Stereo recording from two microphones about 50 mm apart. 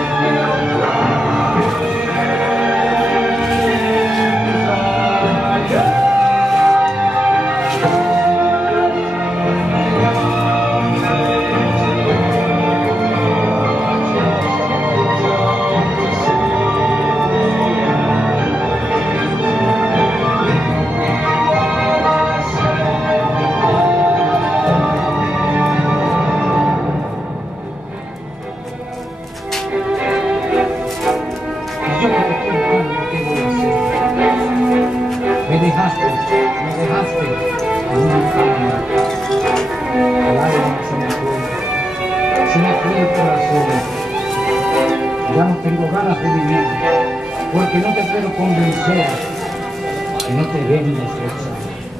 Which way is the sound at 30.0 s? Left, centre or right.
Centre.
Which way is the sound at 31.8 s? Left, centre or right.
Right.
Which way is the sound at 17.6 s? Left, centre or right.
Right.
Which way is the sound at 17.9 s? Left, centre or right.
Centre.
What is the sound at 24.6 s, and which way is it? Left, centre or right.
Music, centre.